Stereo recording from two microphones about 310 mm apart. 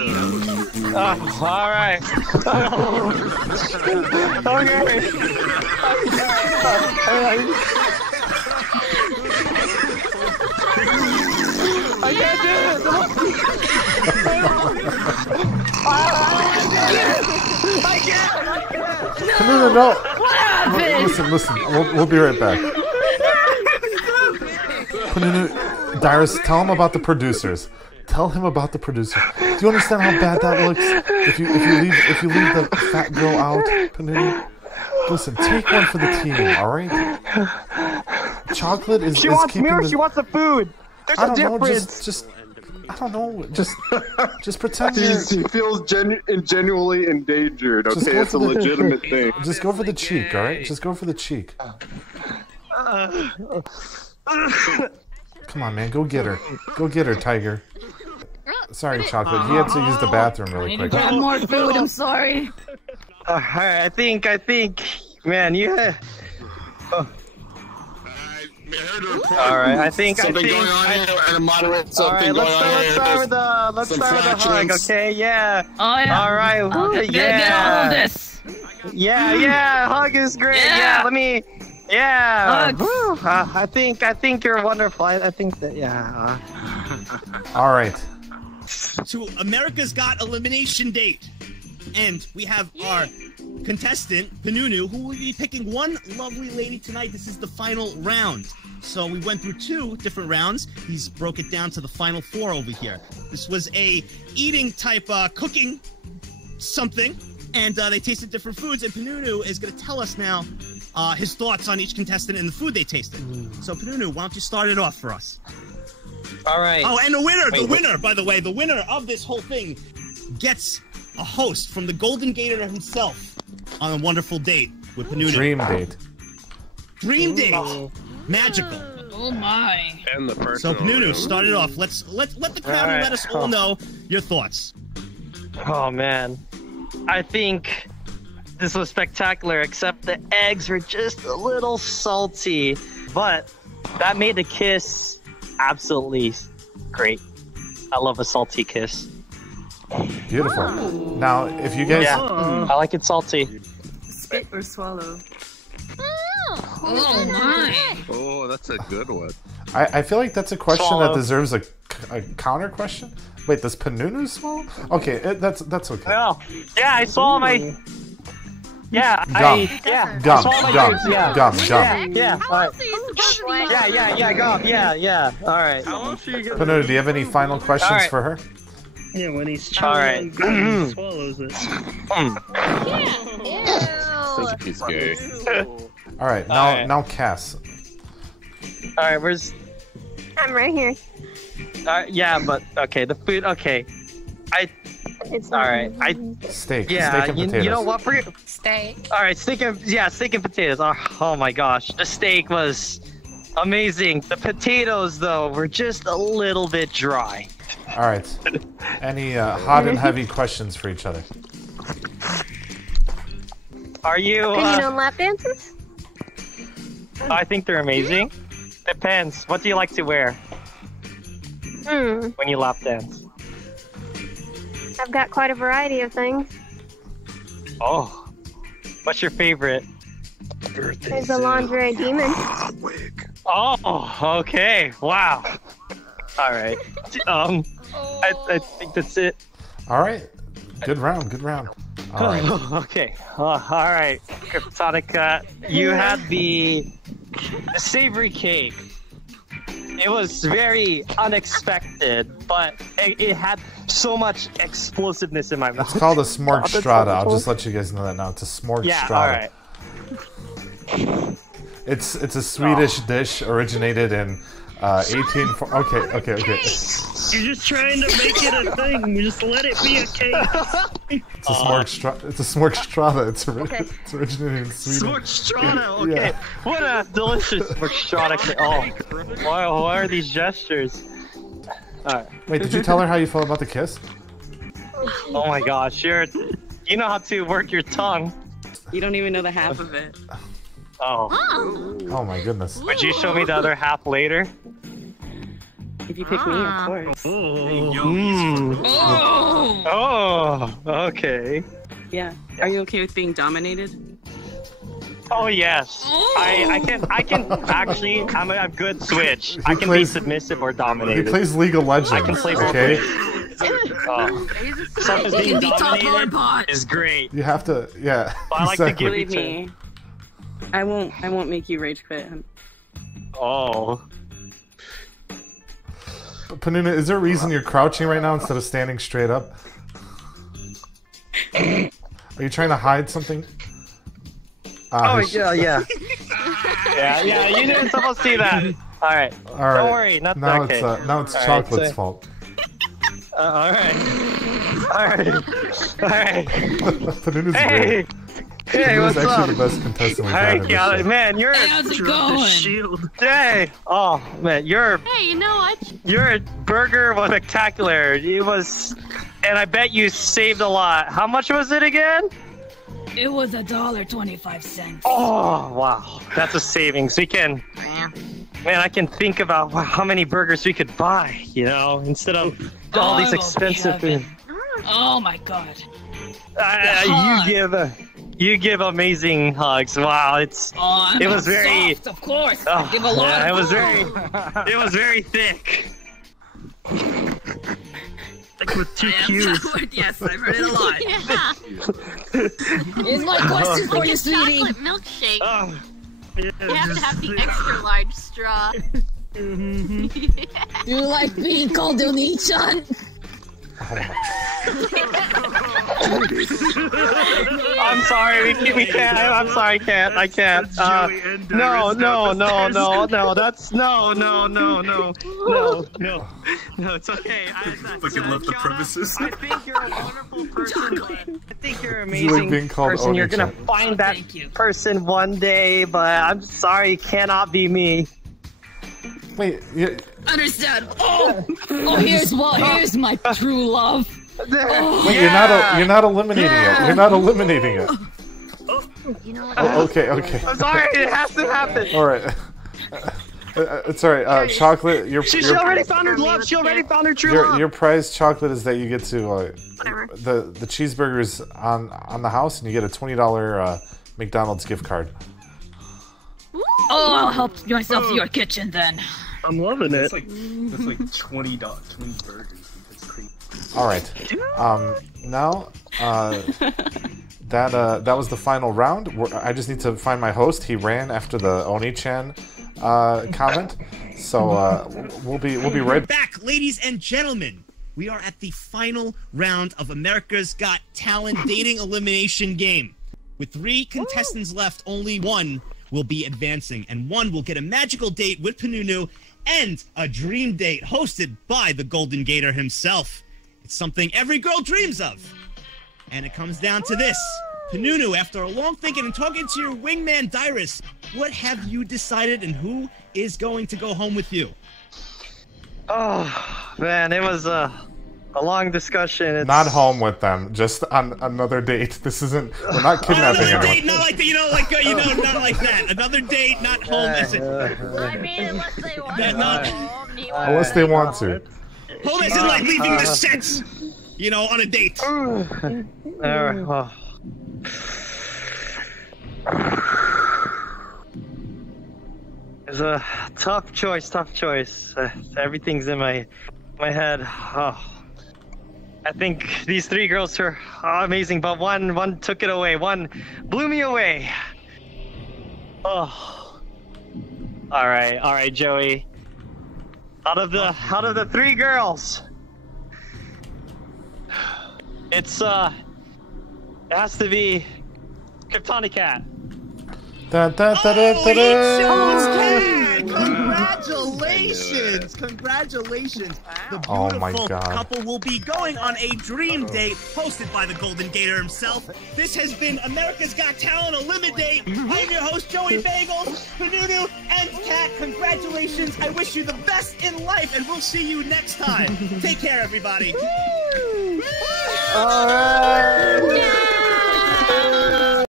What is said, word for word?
Oh, alright. Okay. I can't do it! I can't! I can't! No, no, no, no! What happened? Listen, listen. We'll, we'll be right back. Dyrus, tell him about the producers. Tell him about the producers. Do you understand how bad that looks? If you if you leave if you leave the fat girl out, Panini. Listen, take one for the team, all right? Chocolate is. She is wants milk. The... She wants the food. There's I don't a difference. Know, just, just, I don't know. Just, just pretend. He, he feels genu genuinely endangered. Okay, it's a the, legitimate thing. Just go for the cheek, all right? Just go for the cheek. Come on, man. Go get her. Go get her, Tiger. Sorry, Chocolate. He had to use the bathroom really quick. I need more food. I'm sorry. Uh, I think. I think. Man, you. Yeah. Oh. All right, I think something I think, going on I, here, and a moderate something all right, let's going start, on let's start with the let's start with the hug, okay? Yeah. Oh yeah. All right. Woo, get, yeah. Get all of this. Yeah, yeah. Hug is great. Yeah. yeah let me. Yeah. Woo, uh, I think I think you're wonderful. I, I think that yeah. Uh. All right. So America's Got Elimination Date, and we have yeah. our contestant Panunu, who will be picking one lovely lady tonight. This is the final round. So we went through two different rounds. He's broke it down to the final four over here. This was a eating type uh, cooking something, and uh, they tasted different foods. And Panunu is going to tell us now uh, his thoughts on each contestant and the food they tasted. Mm. So Panunu, why don't you start it off for us? All right. Oh, and the winner, Wait, the winner, by the way, the winner of this whole thing gets a host from the Golden Gator himself on a wonderful date with Panunu. Dream date. Dream date. Oh. Magical. Oh my. And the person. So Panunu, start it off. Let's let let the crowd right. let us all know your thoughts. Oh man, I think this was spectacular. Except the eggs were just a little salty, but that made the kiss absolutely great. I love a salty kiss. Beautiful. Ooh. Now, if you guys, yeah, mm. I like it salty. Spit or swallow. Oh my! Oh, that's a good one. I, I feel like that's a question swallow. that deserves a, a counter question. Wait, does Panunu swallow? Okay, it, that's that's okay. No. Yeah, I swallow my. Yeah, gum. I yeah. Gum, I gum, gum, yeah. gum, gum. Yeah, yeah. All right. Yeah, yeah, yeah, gum. Yeah, yeah. All right. Panunu, do you have any final questions right. for her? Yeah, when he's chewing, right. he swallows it. Yeah. Such a piece of gay. All right, now, All right. now Cass. All right, where's? I'm right here. Uh, yeah, but okay, the food. Okay, I. It's all right. I. Steak. Yeah, steak and you, potatoes. You know what? For steak. All right, steak and yeah, steak and potatoes. Oh, oh my gosh, the steak was amazing. The potatoes though were just a little bit dry. All right. Any uh, hot and heavy questions for each other? Are you? Uh, Are you doing lap dances? I think they're amazing. Depends. What do you like to wear mm. when you lap dance? I've got quite a variety of things. Oh, what's your favorite? There's a lingerie demon. Oh, okay. Wow. All right. Um, I, I think that's it. All right. Good round. Good round. All right. Okay. Uh, all right. Kryptonica, you had the, the savory cake. It was very unexpected, but it, it had so much explosiveness in my mouth. It's called a smorg strata. I'll just let you guys know that now. It's a smorg yeah, strata. Yeah. All right. It's it's a Swedish oh. dish originated in. Uh, eighteen. Okay, okay, okay. You're just trying to make it a thing. You just let it be a cake. It's a smorg strata. It's a smorg strata. It's, ori okay. it's originated in Sweden. Smorg strata. Okay. Yeah. What a delicious smorg strata cake. Oh, why? Why are these gestures? All right. Wait, did you tell her how you felt about the kiss? Oh my gosh, you're. You know how to work your tongue. You don't even know the half of it. Oh. Oh my goodness. Would you show me the other half later? If you pick ah. me, of course. Oh. Mm. Oh. Oh. Okay. Yeah. Are you okay with being dominated? Oh yes. Oh. I I can I can actually I'm a, a good switch. I can plays, be submissive or dominated. He plays League of Legends. I can play both okay. Oh. Sometimes being dominated is great. You have to, yeah. But I like exactly. to give Believe me, I won't. I won't make you rage quit. Oh. Panuna, is there a reason you're crouching right now instead of standing straight up? Are you trying to hide something? Uh, oh yeah, yeah. yeah, yeah. You didn't supposed to see that. All right. All right. Don't worry. Not now okay. it's uh, now it's all Chocolate's right, so... fault. Uh, all right. All right. All right. Panuna's hey. Great. Hey, what's actually up? The best contestant we've had in this show. Man, you're hey, how's it going? Shield. Hey, oh man, you're. Hey, you know what? Your burger was spectacular. It was, and I bet you saved a lot. How much was it again? It was a dollar twenty-five cents. Oh wow, that's a savings. We can. Yeah. Man, I can think about how many burgers we could buy. You know, instead of oh, all these expensive things. Oh my god. Uh, you give. A, You give amazing hugs. Wow, it's oh, it was very soft, of course. Oh, I give a lot yeah, of it was very it was very thick. Like with two Q's. Yes, I've heard it a lot. Yeah. Here's my question for you, sweetie. Chocolate milkshake. Oh, yeah, you have to have the extra large straw. Mm-hmm. You like being called Oni-chan? I'm sorry, we can't, we can't, I'm sorry, can't, I can't, uh, no, no, no, no, no, that's, no, no, no, no, no, no, no, it's okay, I, Fucking love the premises. I think you're a wonderful person, I think you're an amazing person, you're gonna find that person one day, but I'm sorry, it cannot be me. Wait, yeah. Understand. Oh, oh, here's what, here's my true love. Oh, Wait, yeah. you're not you're not eliminating yeah. it. You're not eliminating it. You know what? Oh, okay, okay. I'm sorry, it has to happen. All right. Uh, it's alright. Uh, Chocolate, you're. She, she already found her love. She already found her true your, love. Your prize, Chocolate, is that you get to uh, the the cheeseburgers on on the house, and you get a twenty dollar uh, McDonald's gift card. Oh, I'll help myself to your kitchen then. I'm loving it. That's like that's like twenty dollars, twenty burgers. That's crazy. All right. Um. Now, uh, that uh, that was the final round. I just need to find my host. He ran after the Oni-chan uh, comment, so uh, we'll be we'll be right back, ladies and gentlemen. We are at the final round of America's Got Talent dating elimination game. With three contestants left, only one will be advancing, and one will get a magical date with Panunu and a dream date hosted by the Golden Gator himself. It's something every girl dreams of. And it comes down to this. Panunu, after a long thinking and talking to your wingman Dyrus, what have you decided and who is going to go home with you? Oh, man, it was uh, a long discussion. It's... Not home with them, just on another date. This isn't, we're not kidnapping anyone. Date, not like, you know, like, uh, you know, not like that. Another date, not home. Listen. I mean, unless they want to. Not... Unless they want to. Home isn't like leaving the sets, you know, on a date. All right, well. It's a tough choice, tough choice. Uh, everything's in my my head. Oh. I think these three girls are amazing, but one one took it away. One blew me away. Oh. All right, all right, Joey. Out of the out of the three girls, it's uh, it has to be Kryptonic Cat. Da, da, da, da, da, da. Oh, congratulations! Congratulations! The beautiful oh my God. couple will be going on a dream date hosted by the Golden Gator himself. This has been America's Got Talent Eliminate. I'm your host, Joey Bagels, Panunu, and Kat. Congratulations! I wish you the best in life, and we'll see you next time. Take care, everybody. All right.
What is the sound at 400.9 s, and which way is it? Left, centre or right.
A woman's voice, centre.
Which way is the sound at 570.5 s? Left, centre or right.
Right.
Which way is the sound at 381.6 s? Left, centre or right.
Centre.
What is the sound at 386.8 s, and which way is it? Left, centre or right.
Dog, right.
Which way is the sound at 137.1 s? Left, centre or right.
Centre.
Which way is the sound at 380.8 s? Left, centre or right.
Centre.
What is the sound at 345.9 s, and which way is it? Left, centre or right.
Speech, centre.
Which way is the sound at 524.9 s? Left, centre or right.
Centre.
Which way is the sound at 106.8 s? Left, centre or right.
Centre.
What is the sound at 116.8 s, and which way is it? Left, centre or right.
Speech, centre.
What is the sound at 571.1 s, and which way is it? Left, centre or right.
Music, right.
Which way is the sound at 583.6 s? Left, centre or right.
Left.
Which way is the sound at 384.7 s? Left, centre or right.
Left.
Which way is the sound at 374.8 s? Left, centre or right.
Centre.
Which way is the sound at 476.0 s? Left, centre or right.
Right.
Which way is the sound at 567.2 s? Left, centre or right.
Centre.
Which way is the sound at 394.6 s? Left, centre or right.
Right.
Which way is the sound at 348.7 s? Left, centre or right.
Centre.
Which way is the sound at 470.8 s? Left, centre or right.
Centre.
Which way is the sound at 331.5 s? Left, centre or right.
Right.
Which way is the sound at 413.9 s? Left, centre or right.
Left.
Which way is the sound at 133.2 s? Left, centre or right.
Centre.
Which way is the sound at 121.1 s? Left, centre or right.
Centre.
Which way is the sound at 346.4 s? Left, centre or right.
Right.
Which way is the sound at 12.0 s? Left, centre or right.
Centre.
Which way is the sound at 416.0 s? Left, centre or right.
Left.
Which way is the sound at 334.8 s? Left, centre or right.
Centre.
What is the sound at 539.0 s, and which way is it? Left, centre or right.
A man's voice, centre.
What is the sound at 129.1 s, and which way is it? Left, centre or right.
Speech, centre.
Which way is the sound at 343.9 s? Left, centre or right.
Right.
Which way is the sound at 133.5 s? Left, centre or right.
Centre.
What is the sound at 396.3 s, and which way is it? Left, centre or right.
Speech, right.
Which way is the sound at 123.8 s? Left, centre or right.
Centre.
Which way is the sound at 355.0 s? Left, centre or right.
Right.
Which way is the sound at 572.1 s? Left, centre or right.
Centre.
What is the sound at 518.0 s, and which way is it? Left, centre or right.
A man's voice, centre.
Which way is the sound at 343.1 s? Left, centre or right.
Centre.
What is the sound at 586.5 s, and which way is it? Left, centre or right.
Run, right.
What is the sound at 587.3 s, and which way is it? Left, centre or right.
Music, right.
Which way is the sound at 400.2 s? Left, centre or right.
Right.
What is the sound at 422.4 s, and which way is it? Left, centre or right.
Speech, centre.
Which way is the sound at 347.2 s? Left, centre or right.
Centre.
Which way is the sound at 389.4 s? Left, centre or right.
Left.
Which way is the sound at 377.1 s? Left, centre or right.
Centre.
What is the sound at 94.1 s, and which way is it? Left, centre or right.
Speech, centre.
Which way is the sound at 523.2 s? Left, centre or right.
Right.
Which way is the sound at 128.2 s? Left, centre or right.
Centre.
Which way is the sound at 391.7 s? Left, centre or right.
Centre.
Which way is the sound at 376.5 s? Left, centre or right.
Centre.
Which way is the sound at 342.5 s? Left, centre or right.
Right.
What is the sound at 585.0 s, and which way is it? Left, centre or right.
Speech, centre.